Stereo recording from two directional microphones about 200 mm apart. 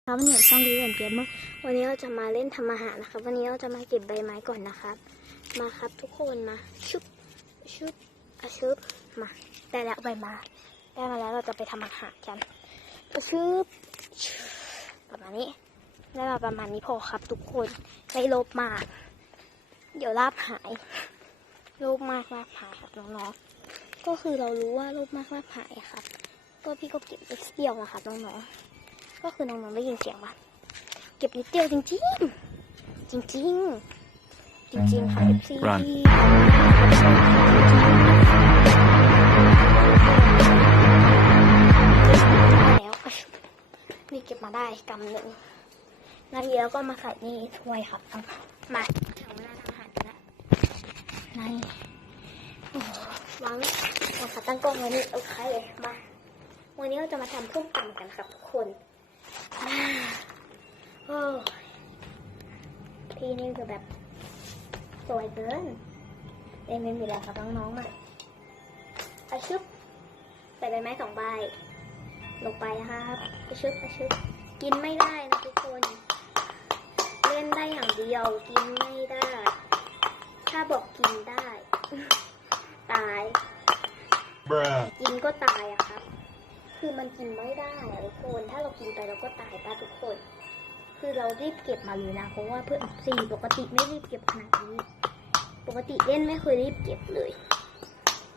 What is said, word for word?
ครับวันนี้ช่องดีเหมือนเพียรมั้งวันนี้เราจะมาเล่นทำอาหารนะครับวันนี้เราจะมาเก็บใบไม้ก่อนนะครับมาครับทุกคนมาชุบชุบอาชุบมาได้แล้วใบไม้ได้มาแล้วเราจะไปทำอาหารกันชุบประมาณนี้ได้มาประมาณนี้พอครับทุกคนไม่ลบมากเดี๋ยวลาบหายลบมากลาบหายครับน้องๆก็คือเรารู้ว่าลบมากลาบหายครับก็พี่ก็เก็บนิดเดียวนะครับน้องๆก็คือน้องๆได้ยินเสียงมั้ยเก็บนิดเดียวจริงจริงจริงจริงจริงจริงค่ะพี่แล้วนี่เก็บมาได้กำหนึ่งนาทีแล้วก็มาใส่นี่ถ้วยครับมาถึงเวลาทำอาหารกันแล้วนี่วางวางขาตั้งกล้องไว้นี่โอเคมาวันนี้เราจะมาทำส้มตำกันครับทุกคนโอ้พี่นี่คือแบบสวยเกินเล่นไม่มีแล้วครับน้องๆมาอาชุบใส่ใบไม้สองใบลงไปครับอาชุบอาชุบกินไม่ได้นะทุกคนเล่นได้อย่างเดียวกินไม่ได้ถ้าบอกกินได้ตายกินก็ตายอะครับคือมันกินไม่ได้อะทุกคนถ้าเรากินไปเราก็ตายป่ะทุกคนคือเรารีบเก็บมาเลยนะเพราะว่าเพื่อนสี่ปกติไม่รีบเก็บขนาดนี้ปกติเล่นไม่เคยรีบเก็บเลย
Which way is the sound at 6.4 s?
25° left (ahead or behind).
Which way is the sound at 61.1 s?
Centre (ahead or behind).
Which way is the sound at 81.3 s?
Centre (ahead or behind).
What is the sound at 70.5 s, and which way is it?
A woman's voice, centre (ahead or behind).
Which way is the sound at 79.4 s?
10° right (ahead or behind).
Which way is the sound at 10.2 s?
10° right (ahead or behind).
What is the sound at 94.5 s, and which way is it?
A woman's voice, 5° right (ahead or behind).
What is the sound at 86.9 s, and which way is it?
Speech, 20° right (ahead or behind).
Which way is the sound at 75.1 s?
Centre (ahead or behind).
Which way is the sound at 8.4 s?
15° left (ahead or behind).